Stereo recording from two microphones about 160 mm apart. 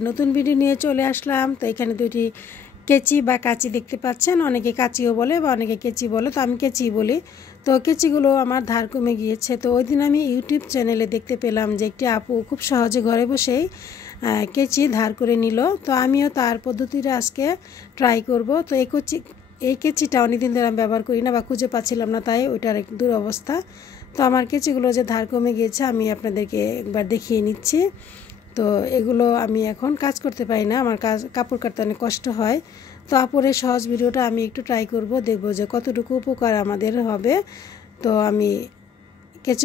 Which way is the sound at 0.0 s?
15° left (ahead or behind).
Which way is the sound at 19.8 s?
20° left (ahead or behind).